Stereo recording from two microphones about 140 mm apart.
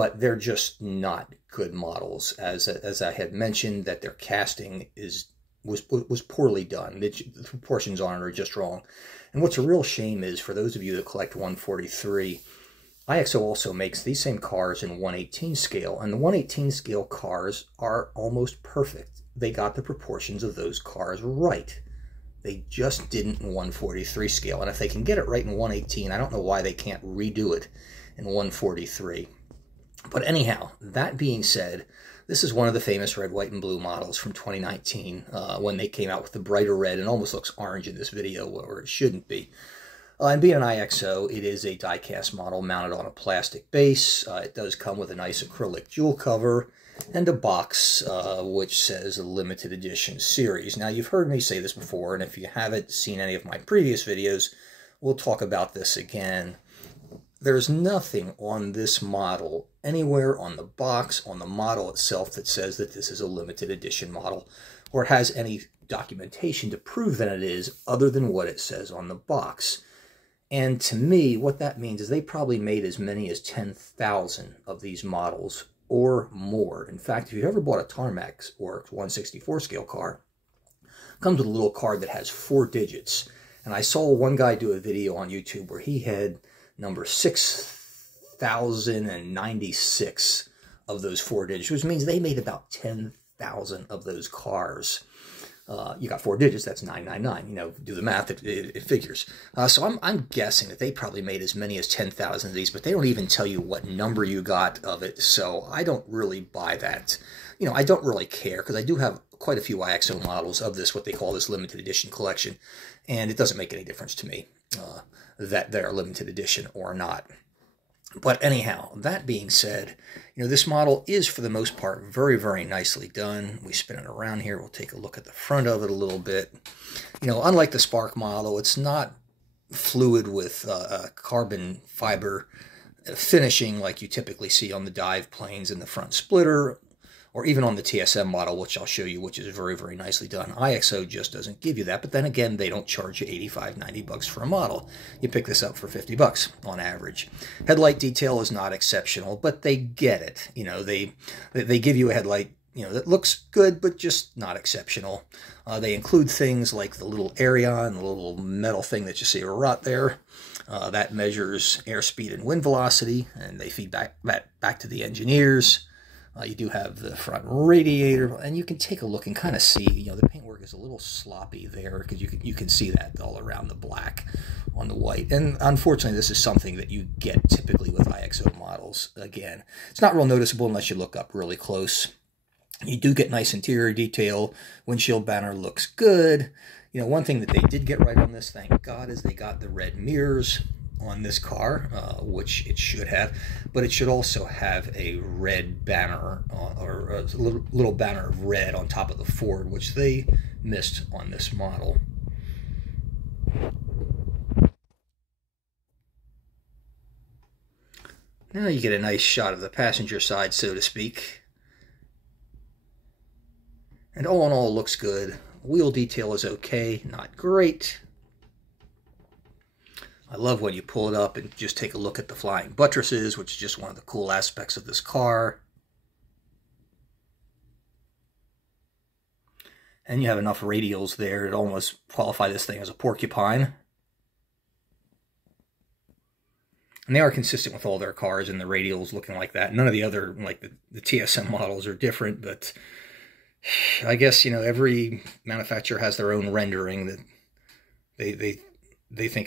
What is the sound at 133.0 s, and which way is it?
Speech, centre (ahead or behind).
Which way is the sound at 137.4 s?
5° right (ahead or behind).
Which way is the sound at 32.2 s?
5° left (ahead or behind).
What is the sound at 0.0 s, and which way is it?
Speech, 5° left (ahead or behind).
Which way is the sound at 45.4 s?
5° left (ahead or behind).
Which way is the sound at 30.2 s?
5° left (ahead or behind).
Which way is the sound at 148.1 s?
5° right (ahead or behind).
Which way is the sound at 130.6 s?
Centre (ahead or behind).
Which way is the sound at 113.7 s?
5° left (ahead or behind).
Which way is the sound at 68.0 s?
Centre (ahead or behind).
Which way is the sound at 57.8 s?
5° left (ahead or behind).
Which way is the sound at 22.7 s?
Centre (ahead or behind).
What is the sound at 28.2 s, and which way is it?
Speech, centre (ahead or behind).